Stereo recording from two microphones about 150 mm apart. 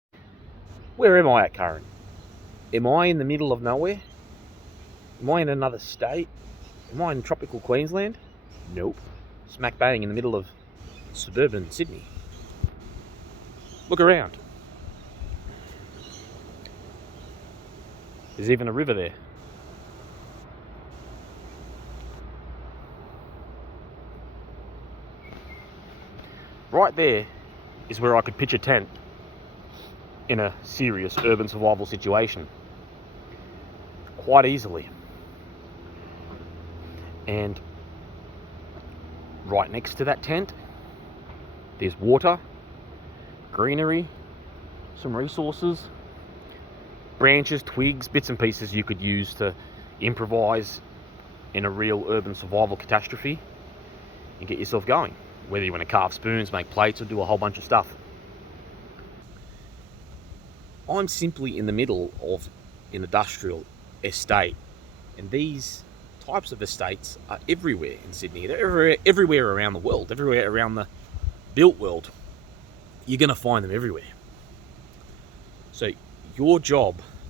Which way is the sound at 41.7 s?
20° right (ahead or behind).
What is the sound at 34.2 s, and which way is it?
Speech, 20° right (ahead or behind).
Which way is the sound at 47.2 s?
20° right (ahead or behind).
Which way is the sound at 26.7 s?
20° right (ahead or behind).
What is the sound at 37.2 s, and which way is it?
Speech, 15° right (ahead or behind).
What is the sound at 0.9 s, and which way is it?
Speech, 15° right (ahead or behind).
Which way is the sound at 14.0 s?
20° right (ahead or behind).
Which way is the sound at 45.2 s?
45° right (ahead or behind).